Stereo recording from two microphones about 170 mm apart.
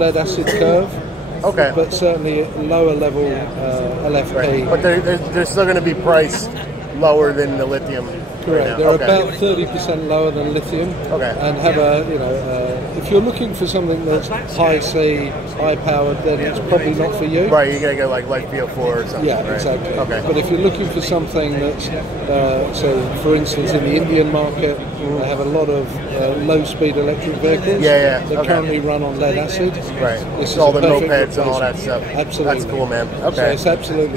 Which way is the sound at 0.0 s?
40° right (ahead or behind).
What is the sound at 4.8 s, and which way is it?
Speech, 15° right (ahead or behind).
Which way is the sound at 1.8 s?
40° right (ahead or behind).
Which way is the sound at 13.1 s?
40° right (ahead or behind).